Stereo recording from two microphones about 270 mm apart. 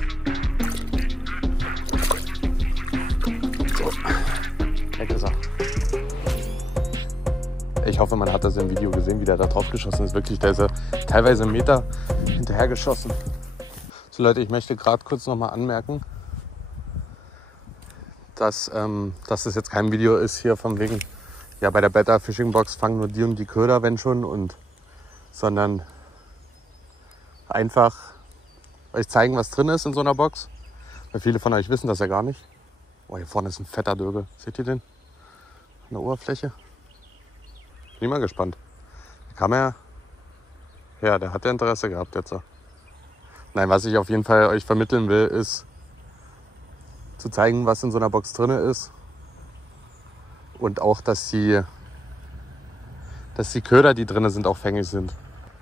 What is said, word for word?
So, weg ist er. Ich hoffe, man hat das im Video gesehen, wie der da drauf geschossen ist. Wirklich, der ist ja teilweise einen Meter hinterher geschossen. So Leute, ich möchte gerade kurz nochmal anmerken, dass, ähm, dass das jetzt kein Video ist hier von wegen, ja, bei der Betta Fishing Box fangen nur die und die Köder, wenn schon, und sondern einfach euch zeigen, was drin ist in so einer Box. Weil viele von euch wissen das ja gar nicht. Oh, hier vorne ist ein fetter Dögel. Seht ihr den? An der Oberfläche. Bin ich mal gespannt. Da kam er. Ja, der hat ja Interesse gehabt jetzt. Nein, was ich auf jeden Fall euch vermitteln will, ist zu zeigen, was in so einer Box drin ist. Und auch, dass die, dass die Köder, die drin sind, auch fängig sind.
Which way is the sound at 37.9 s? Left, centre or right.
Centre.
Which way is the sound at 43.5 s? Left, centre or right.
Centre.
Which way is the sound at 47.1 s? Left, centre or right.
Centre.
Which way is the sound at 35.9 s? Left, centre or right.
Centre.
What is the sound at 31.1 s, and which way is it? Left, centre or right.
Speech, centre.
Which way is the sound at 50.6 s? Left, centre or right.
Centre.